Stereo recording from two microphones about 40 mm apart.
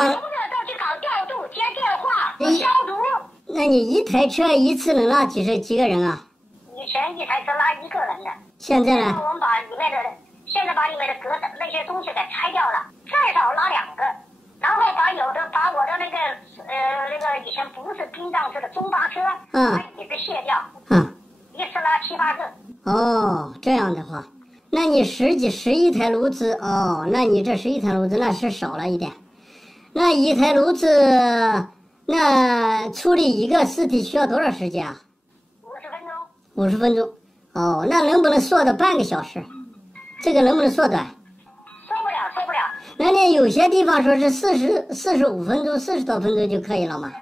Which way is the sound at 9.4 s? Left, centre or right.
Left.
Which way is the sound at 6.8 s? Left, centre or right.
Left.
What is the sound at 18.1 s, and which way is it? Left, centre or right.
A woman's voice, left.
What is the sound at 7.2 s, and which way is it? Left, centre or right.
A woman's voice, left.